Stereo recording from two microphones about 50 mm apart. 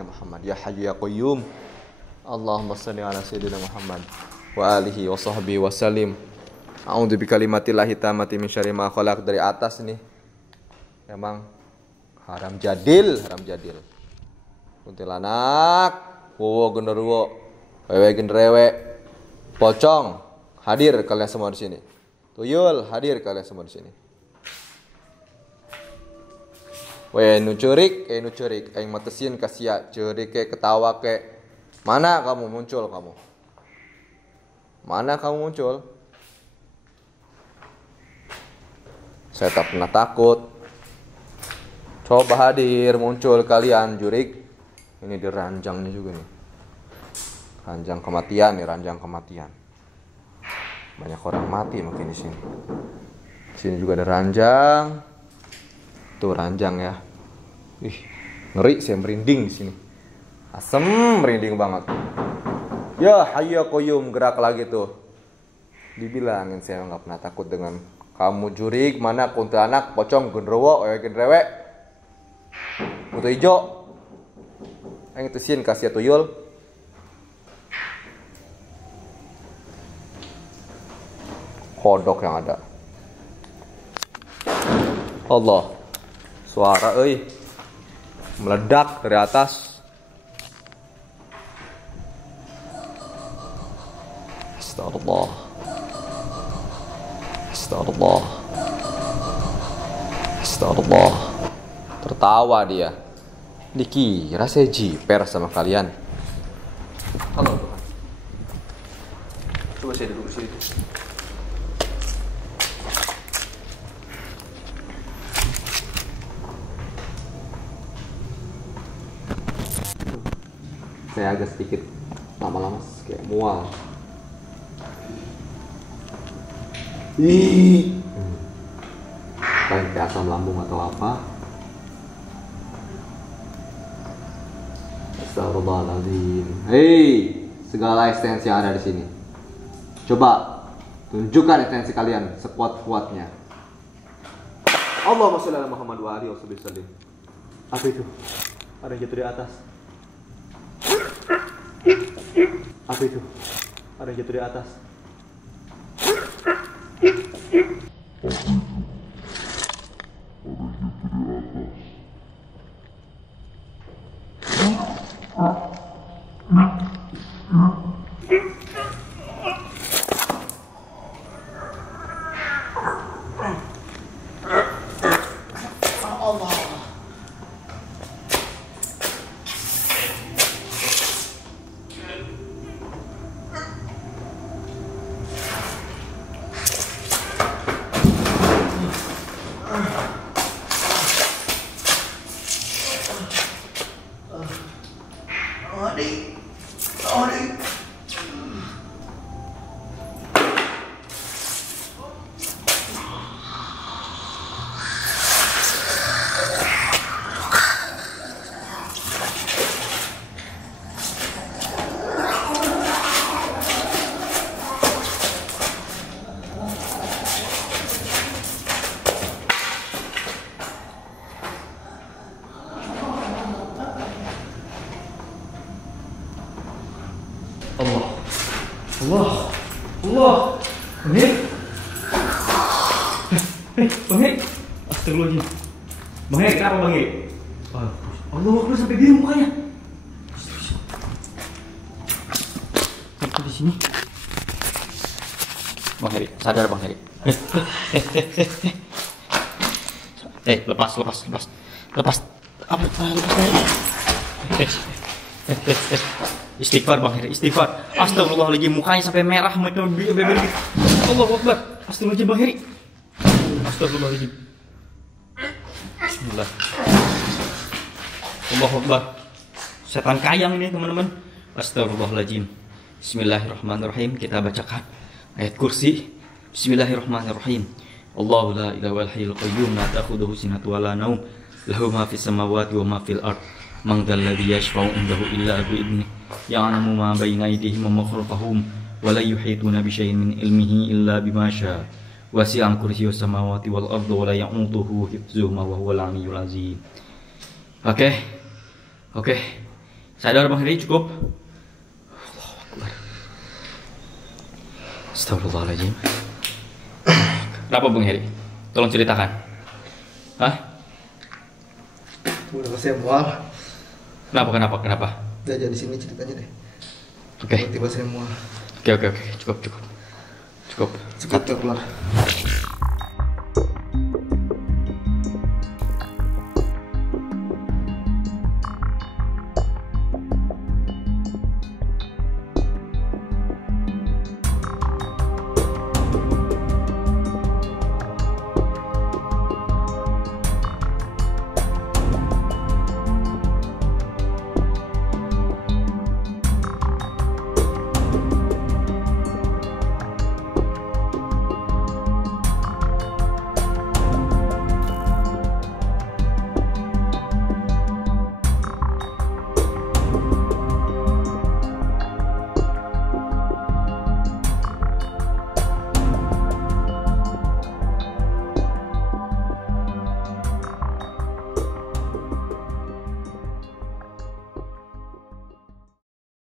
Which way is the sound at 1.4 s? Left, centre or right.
Centre.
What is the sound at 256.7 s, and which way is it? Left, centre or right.
Speech, centre.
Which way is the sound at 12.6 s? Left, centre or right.
Centre.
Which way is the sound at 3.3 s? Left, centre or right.
Left.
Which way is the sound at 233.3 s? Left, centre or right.
Right.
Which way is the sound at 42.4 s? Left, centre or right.
Left.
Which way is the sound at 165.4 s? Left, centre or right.
Left.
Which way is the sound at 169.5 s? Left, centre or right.
Left.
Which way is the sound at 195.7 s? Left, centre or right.
Centre.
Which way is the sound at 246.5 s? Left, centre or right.
Centre.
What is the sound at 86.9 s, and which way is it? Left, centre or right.
Speech, left.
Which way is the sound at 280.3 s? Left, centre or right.
Centre.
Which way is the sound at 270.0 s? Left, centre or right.
Centre.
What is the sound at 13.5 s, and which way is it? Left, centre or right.
Speech, centre.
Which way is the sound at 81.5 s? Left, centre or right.
Left.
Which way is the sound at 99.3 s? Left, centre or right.
Centre.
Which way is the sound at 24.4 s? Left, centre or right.
Right.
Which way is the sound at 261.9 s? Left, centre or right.
Left.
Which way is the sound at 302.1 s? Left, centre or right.
Centre.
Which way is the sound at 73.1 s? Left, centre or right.
Left.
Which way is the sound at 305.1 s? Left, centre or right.
Centre.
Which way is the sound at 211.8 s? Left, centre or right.
Centre.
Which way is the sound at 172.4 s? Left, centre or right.
Centre.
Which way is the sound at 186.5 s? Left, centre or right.
Centre.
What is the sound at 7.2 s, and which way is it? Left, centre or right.
Speech, left.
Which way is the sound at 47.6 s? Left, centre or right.
Left.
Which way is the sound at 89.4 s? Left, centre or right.
Left.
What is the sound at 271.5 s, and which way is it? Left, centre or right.
Speech, centre.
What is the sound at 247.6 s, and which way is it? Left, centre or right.
Speech, centre.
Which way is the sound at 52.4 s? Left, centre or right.
Centre.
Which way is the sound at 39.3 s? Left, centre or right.
Centre.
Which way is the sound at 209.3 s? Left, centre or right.
Centre.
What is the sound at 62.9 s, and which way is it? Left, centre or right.
A man's voice, left.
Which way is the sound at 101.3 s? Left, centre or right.
Centre.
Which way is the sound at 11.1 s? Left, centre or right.
Centre.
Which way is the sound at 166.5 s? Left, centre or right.
Left.